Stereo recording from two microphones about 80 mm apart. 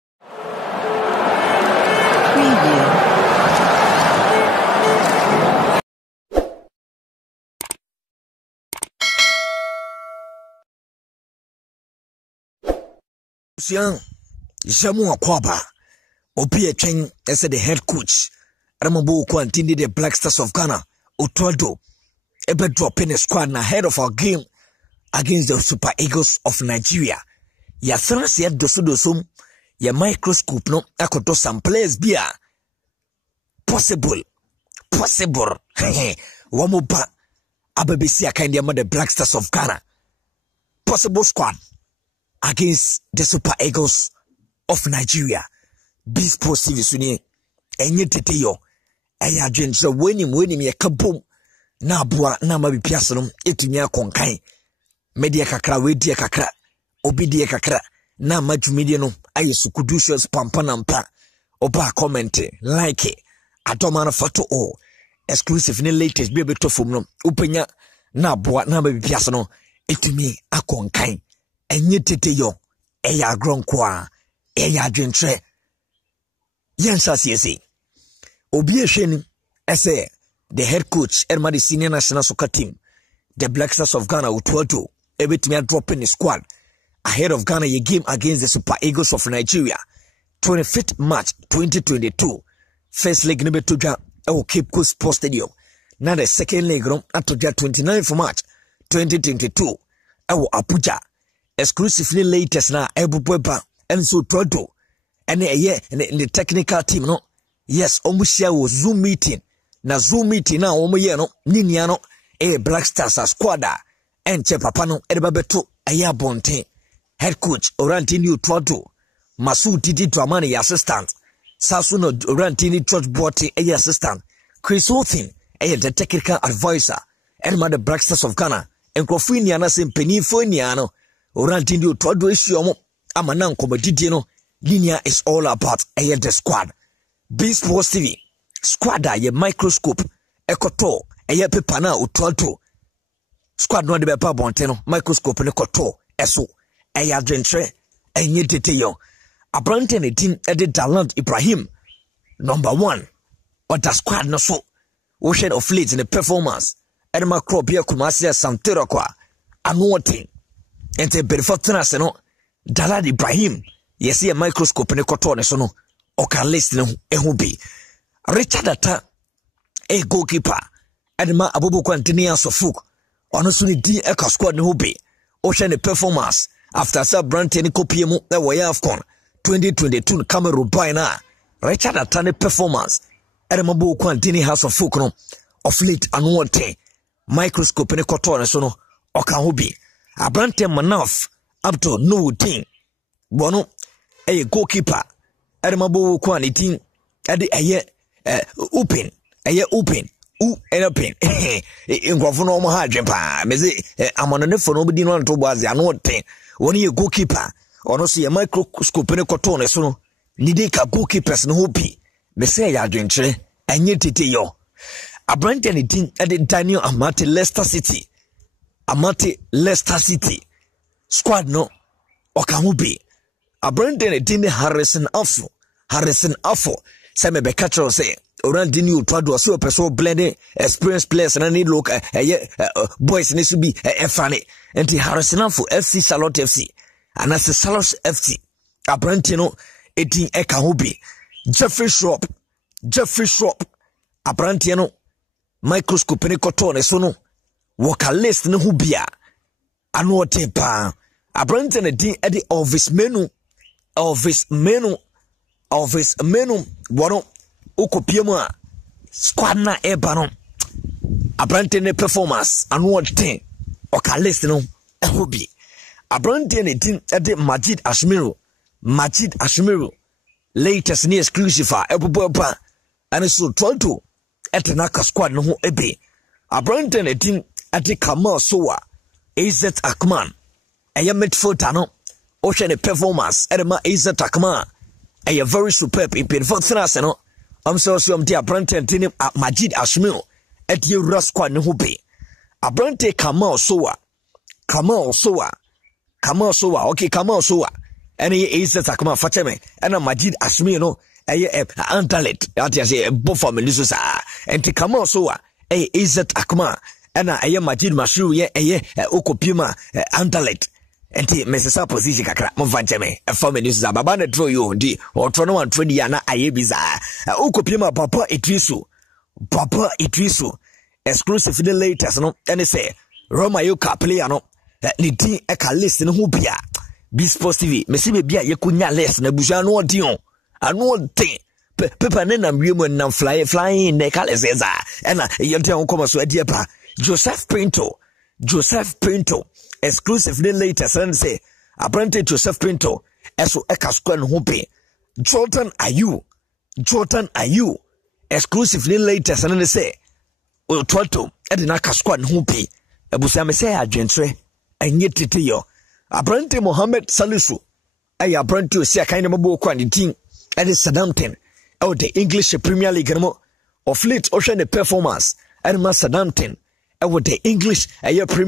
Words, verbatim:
Siang, Jamu Akwaba, Opie Chen, as the head coach, Ramabu Kwantindi, the Black Stars of Ghana, Otwado, ever dropping a squad ahead of our game against the Super Eagles of Nigeria. Ya thrans ya dosudosum, ya microscope no, akoto some players bia. Possible, possible, hehe, wamuba, ababisi akandi ama the Black Stars of Ghana. Possible squad against the Super Eagles of Nigeria. Be Sports T V suni enye tete yo eya adwen so wenim wenim ye kabom na aboa na ma bipiase no etunya konkan media kakra we die kakra obi die kakra na ma dwumedie no aye sukudushos pampanampa oba comment like adomana photo o exclusive ne latest be beto fom no upenya na aboa na ma bipiase no etumi akonkan enye tete yo eya agronkoa eya adwentre Yansa C S A Obi Esheni ese the head coach Elma the senior national soccer team the Black Stars of Ghana Utwado everything drop in the squad ahead of Ghana a game against the Super Eagles of Nigeria twenty-fifth March twenty twenty-two first leg number two at Cape Coast Sports Stadium now the second leg room at twenty-ninth March twenty twenty-two at Abuja exclusively latest na Ebubeba and so Utwado and yeah, and the technical team, no, yes, omushia was Zoom meeting. Na Zoom meeting na omu ye no, ninia no, eh, Black Stars a squada, and che papa no, edebabeto, aya bonte, head coach, Orantini Utwado, Masu Titi Dramani assistant, Sasuno Orantini Church Bote, a assistant, Chris Othin, a the technical advisor, and the Black Stars of Ghana, and Kofinia Nasim Penifoniano, Orantini Utwado isyomo, amanan komedidino. Linear is all about a the squad. B Sports T V. Squad a ye microscope. Ekoto. A ye pepana utwalto. Squad no de bepa bonteno. Microscope ne koto. Eso. A ye adrentre. A ye detail. A branden a team edi Daland Ibrahim. Number one. But the squad no so. Ocean of late in the performance. Edema Krobia Kumasia Santerokwa. Anoting. Ente Berifotana Seno. Daland Ibrahim. Yes, a microscope ne kotone so no o kan list ne ehu bi Richard Atta a goalkeeper Edma Abubu Kwantini Asofuk ono so ni di e ka squad ne hu bi o hwe ne performance after sub brand ne kopie mu e wo ya AFCON twenty twenty-two Cameroon by na Richard Atta ne performance Edma Abubu Kwantini Asofuk no of late anu ten microscope ne kotone so no o kan hu bi abrante Manaf up to no thing Bono a goalkeeper Adamabo quantity at the aye open aye open u and open in Grafano Mahajampa Meze I'm on a for nobody on to was the annual thing one year goalkeeper or no see a microscope in a cotton so Nideka goalkeepers no hopi me say ya drenche enye tete yo abrant anything at the Daniel Amate Leicester City Amate Leicester City squad no okahubi abrant anything Harrison Afo Harrison Afo say me be catch say Orandini utwado so person blended experience players and need look boys need to be a funny and Harrison Afo F C Charlotte F C and as a Charlotte F C abrantino eighteen ekahubi Jeffrey Schropp Jeffrey Schropp abrantiano microscope ne kotone so no waka list ne ho bia ano tepa abrantene din e de office menu office menu office menu wono okopiemu a squad na eba no abrantene performance ano ten waka list no e ho bi abrantene din e de Majid Ashmiru Majid Ashmiru latest near exclusive eboboba and so Toronto at the Naka squad no ebe Abranton a team at the Kamal Soa Azet Akman a midfielder no ocean performance at my Azet Akman a very superb in Pinfotras no I'm so so I'm dear Abranton team at Majid Ashmil at your squad no be Abrante Kamal Soa Kamal Soa Kamal Soa okay Kamal Soa and he is a Akman Fateme and a Majid Ashmi no a antalet at a buffer melusa and to come also a is that Akman and a Majid Mashu ye a okopima antalet and the Missus Position Monfanteme a family Babana throw you di or Tono and twenty yana ayebiza okopima Papa Itrisu Papa Itrisu exclusive the latest no and say Roma Yoka Playano that Niti Eka listen who bia Bisport T V, me see me bia ye kunya less na buja no dion. Anu thing. Pepa ne na wiemu na fly flying ne kalezeza. Ena yente on koma so adie pa. Joseph Pinto. Joseph Pinto. Exclusive the latest and say apprentice Joseph Pinto. Eso eka squad no pe. Jordan Ayu. Jordan Ayu. Exclusive the latest and say o twato e de na ka squad no pe. Ebusa me say adwentre enye tete yo. Abrante Mohammed Salisu ay abrante o sia kan mabo kwa ni team e de Southampton e the English Premier League no of late o hwe ne performance e ma Southampton e the English e Premier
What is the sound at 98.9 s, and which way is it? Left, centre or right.
Speech, centre.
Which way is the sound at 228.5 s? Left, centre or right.
Right.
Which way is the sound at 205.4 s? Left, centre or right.
Centre.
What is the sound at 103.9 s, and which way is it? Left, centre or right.
Speech, right.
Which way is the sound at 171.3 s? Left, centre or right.
Centre.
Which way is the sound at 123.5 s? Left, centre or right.
Centre.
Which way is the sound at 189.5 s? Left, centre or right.
Left.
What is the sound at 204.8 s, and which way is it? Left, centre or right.
Speech, right.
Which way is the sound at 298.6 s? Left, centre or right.
Left.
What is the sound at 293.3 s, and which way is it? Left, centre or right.
Speech, centre.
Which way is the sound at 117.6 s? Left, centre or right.
Centre.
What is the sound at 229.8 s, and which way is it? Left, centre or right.
Speech, centre.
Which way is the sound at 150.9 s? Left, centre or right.
Right.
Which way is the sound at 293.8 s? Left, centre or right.
Left.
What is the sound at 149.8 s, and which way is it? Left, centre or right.
Speech, centre.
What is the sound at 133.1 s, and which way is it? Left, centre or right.
Speech, centre.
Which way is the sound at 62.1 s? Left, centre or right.
Centre.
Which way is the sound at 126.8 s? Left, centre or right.
Right.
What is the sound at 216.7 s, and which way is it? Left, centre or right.
Speech, centre.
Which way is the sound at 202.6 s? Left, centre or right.
Centre.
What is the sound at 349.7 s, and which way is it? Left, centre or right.
Speech, left.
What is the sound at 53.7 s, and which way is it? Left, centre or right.
Speech, centre.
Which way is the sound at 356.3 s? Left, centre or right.
Centre.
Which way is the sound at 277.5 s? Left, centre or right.
Left.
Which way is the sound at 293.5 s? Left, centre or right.
Centre.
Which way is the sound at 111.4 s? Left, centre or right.
Right.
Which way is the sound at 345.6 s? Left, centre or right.
Left.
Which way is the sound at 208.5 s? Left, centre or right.
Centre.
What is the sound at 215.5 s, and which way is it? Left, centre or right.
Speech, centre.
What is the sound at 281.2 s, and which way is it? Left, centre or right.
Speech, centre.